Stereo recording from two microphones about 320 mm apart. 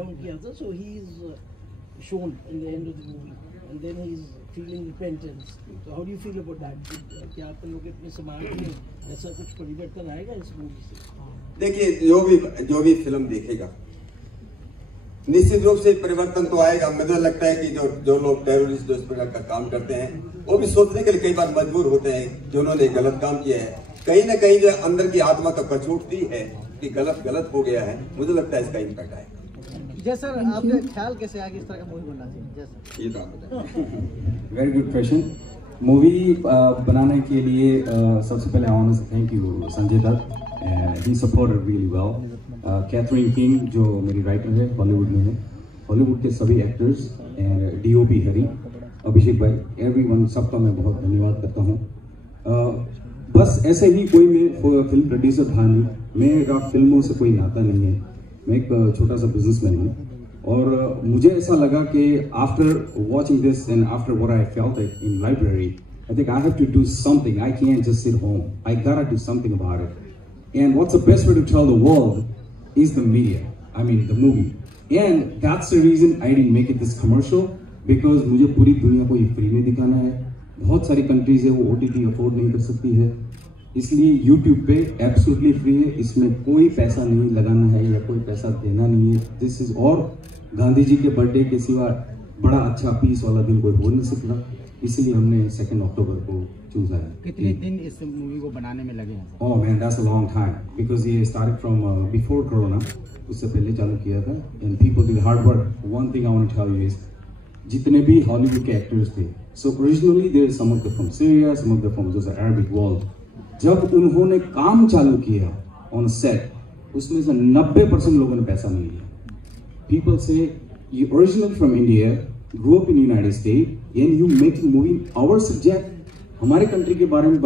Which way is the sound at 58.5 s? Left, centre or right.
Right.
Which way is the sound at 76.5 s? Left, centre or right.
Right.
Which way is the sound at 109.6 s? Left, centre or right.
Right.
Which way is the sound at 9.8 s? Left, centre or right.
Right.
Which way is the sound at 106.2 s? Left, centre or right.
Right.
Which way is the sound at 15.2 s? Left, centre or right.
Right.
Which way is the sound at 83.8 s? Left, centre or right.
Right.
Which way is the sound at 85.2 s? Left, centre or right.
Right.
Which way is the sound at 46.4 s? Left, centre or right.
Right.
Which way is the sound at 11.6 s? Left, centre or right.
Right.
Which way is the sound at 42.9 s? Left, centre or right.
Right.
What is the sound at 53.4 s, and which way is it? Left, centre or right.
A man's voice, right.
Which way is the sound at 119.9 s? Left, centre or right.
Right.